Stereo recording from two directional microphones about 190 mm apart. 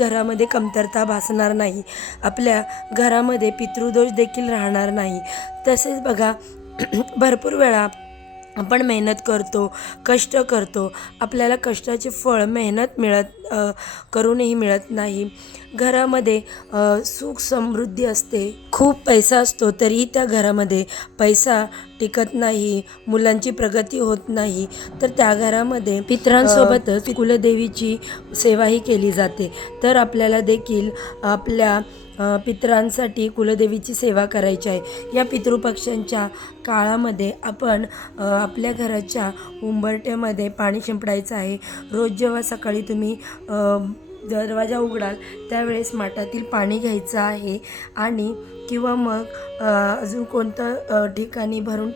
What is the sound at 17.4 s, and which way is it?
A woman's voice, 20° left (ahead or behind).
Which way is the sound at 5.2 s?
30° left (ahead or behind).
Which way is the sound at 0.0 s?
30° left (ahead or behind).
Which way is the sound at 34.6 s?
20° left (ahead or behind).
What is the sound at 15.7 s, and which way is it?
Music, 35° left (ahead or behind).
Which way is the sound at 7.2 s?
35° left (ahead or behind).